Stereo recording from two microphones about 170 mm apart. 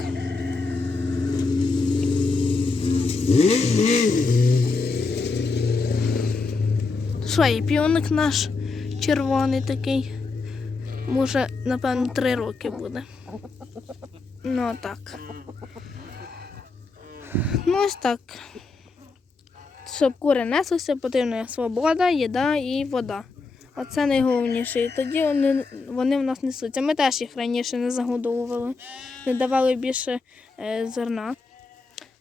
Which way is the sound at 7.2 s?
Centre (ahead or behind).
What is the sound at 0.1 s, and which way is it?
Vehicle, 90° right.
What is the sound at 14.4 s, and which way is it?
Speech, centre (ahead or behind).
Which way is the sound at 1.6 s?
25° left (ahead or behind).